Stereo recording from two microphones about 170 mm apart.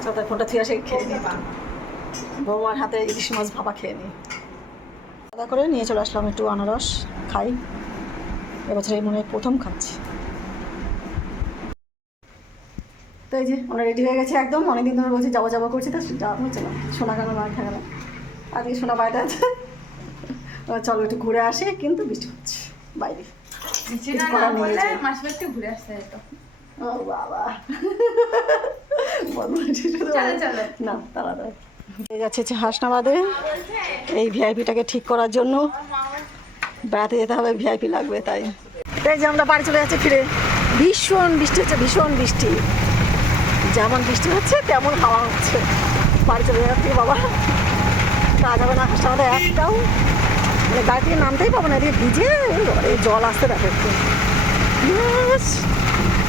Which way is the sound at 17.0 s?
20° left (ahead or behind).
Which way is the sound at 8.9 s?
Centre (ahead or behind).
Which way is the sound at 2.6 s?
5° left (ahead or behind).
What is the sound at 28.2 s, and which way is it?
Speech, 10° left (ahead or behind).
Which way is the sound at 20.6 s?
10° left (ahead or behind).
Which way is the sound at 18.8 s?
5° left (ahead or behind).